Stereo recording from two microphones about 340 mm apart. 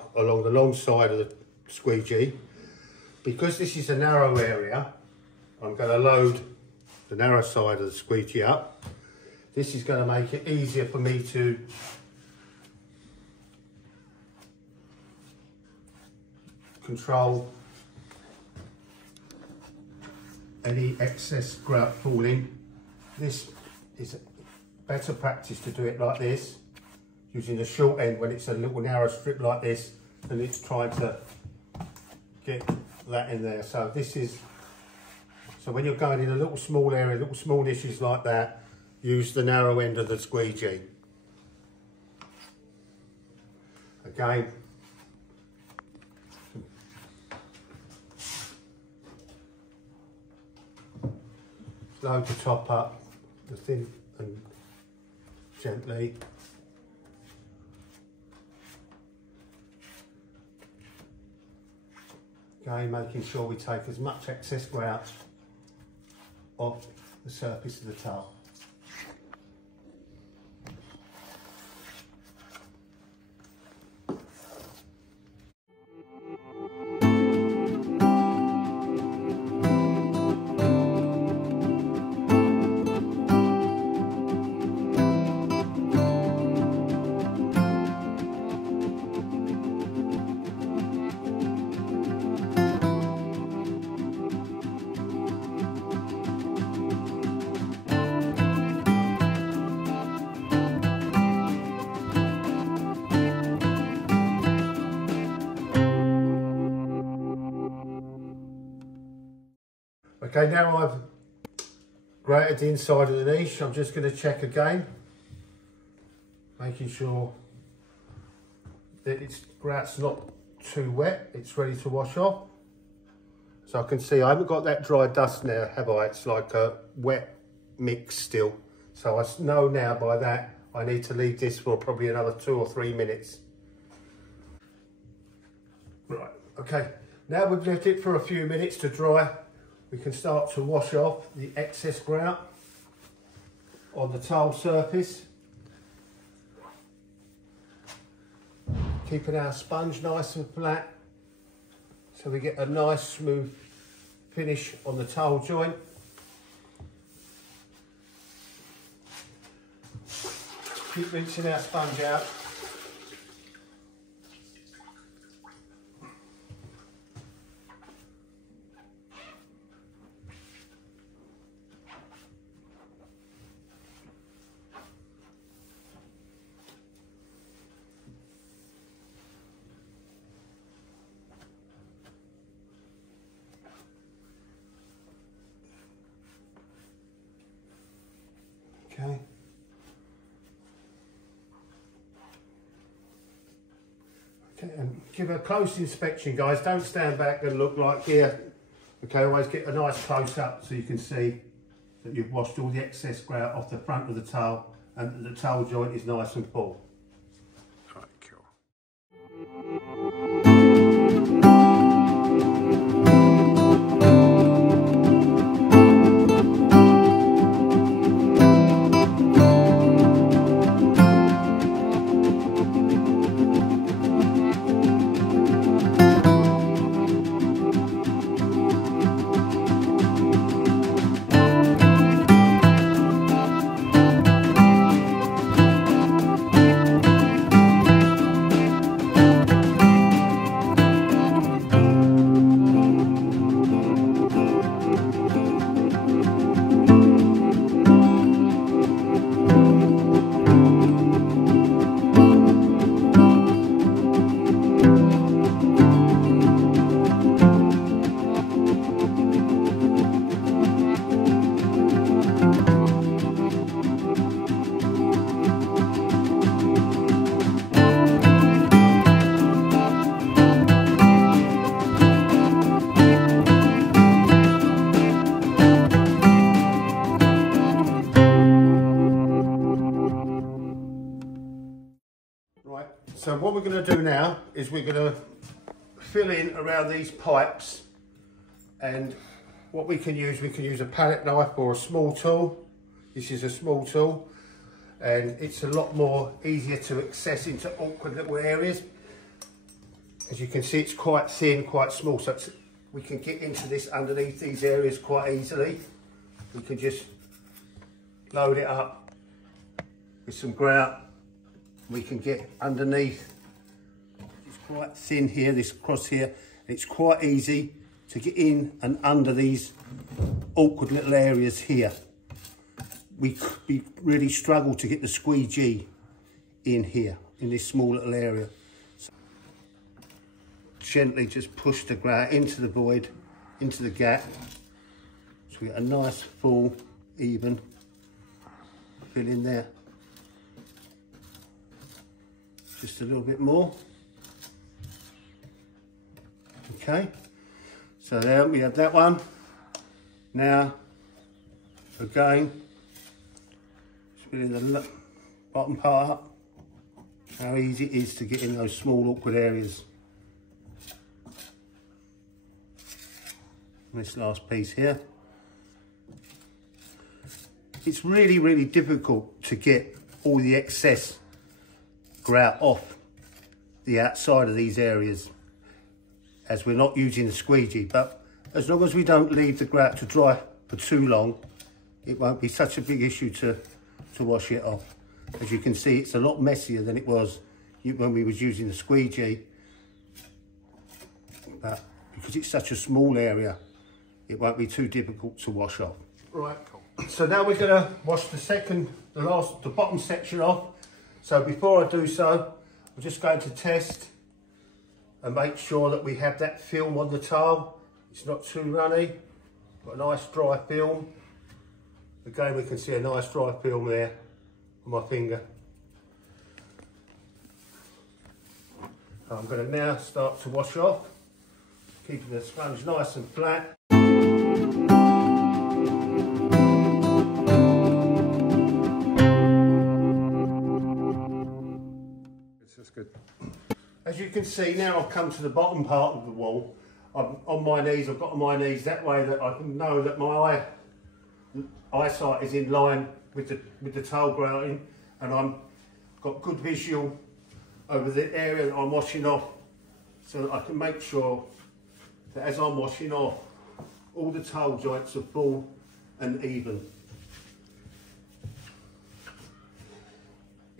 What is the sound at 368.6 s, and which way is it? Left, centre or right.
A man's voice, left.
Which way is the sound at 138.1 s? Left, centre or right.
Centre.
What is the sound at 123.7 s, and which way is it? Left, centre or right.
Speech, centre.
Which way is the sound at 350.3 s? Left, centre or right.
Left.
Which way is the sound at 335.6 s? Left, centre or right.
Left.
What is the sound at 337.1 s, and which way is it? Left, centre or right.
Speech, left.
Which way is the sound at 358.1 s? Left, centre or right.
Left.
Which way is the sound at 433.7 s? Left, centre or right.
Centre.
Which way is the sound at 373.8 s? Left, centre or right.
Left.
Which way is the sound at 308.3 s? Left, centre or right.
Centre.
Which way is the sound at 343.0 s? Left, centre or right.
Left.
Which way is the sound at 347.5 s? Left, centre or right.
Left.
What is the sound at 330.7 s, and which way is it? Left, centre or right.
Speech, left.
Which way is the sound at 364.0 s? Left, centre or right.
Left.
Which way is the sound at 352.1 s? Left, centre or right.
Left.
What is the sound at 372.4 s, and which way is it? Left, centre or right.
A man's voice, left.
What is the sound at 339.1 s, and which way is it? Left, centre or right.
Speech, left.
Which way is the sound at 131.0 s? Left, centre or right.
Centre.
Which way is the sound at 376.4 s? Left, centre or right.
Left.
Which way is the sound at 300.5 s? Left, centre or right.
Centre.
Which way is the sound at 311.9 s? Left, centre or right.
Centre.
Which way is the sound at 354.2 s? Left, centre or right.
Left.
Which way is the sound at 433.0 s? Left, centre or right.
Centre.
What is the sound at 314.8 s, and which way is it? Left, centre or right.
Speech, left.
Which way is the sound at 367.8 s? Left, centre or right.
Left.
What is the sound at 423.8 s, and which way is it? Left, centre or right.
Music, centre.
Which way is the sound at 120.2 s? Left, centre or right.
Centre.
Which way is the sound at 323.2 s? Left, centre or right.
Left.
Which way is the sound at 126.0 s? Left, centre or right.
Centre.